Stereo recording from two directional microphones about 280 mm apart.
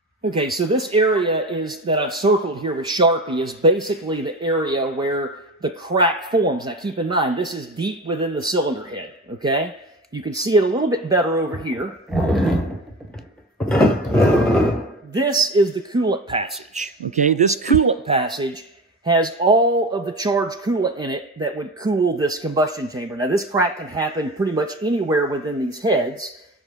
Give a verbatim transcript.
Okay, so this area is that I've circled here with Sharpie is basically the area where the crack forms. Now keep in mind, this is deep within the cylinder head, okay? You can see it a little bit better over here. This is the coolant passage, okay? This coolant passage has all of the charged coolant in it that would cool this combustion chamber. Now this crack can happen pretty much anywhere within these heads.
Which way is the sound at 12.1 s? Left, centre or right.
Centre.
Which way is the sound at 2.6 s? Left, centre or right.
Centre.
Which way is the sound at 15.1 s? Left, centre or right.
Centre.